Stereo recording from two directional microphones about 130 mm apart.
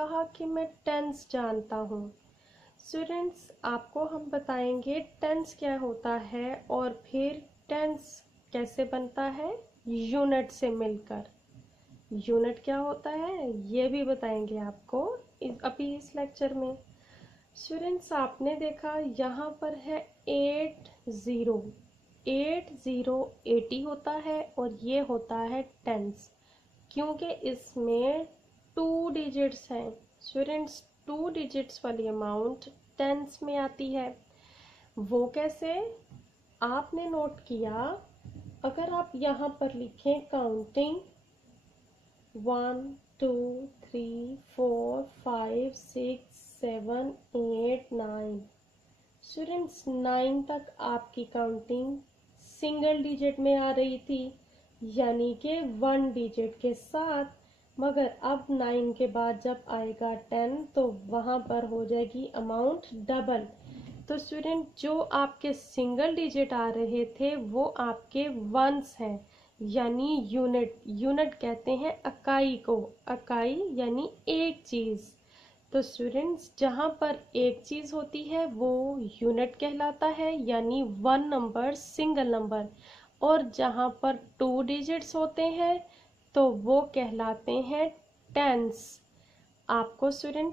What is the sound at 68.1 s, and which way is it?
A woman's voice, centre (ahead or behind).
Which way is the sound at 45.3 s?
45° left (ahead or behind).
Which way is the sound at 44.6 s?
25° left (ahead or behind).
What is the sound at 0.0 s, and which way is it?
A woman's voice, centre (ahead or behind).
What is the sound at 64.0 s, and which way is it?
A woman's voice, 15° left (ahead or behind).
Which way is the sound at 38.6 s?
50° left (ahead or behind).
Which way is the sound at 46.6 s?
45° left (ahead or behind).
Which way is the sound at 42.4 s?
50° left (ahead or behind).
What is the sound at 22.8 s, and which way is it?
A woman's voice, 5° left (ahead or behind).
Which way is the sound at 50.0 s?
45° left (ahead or behind).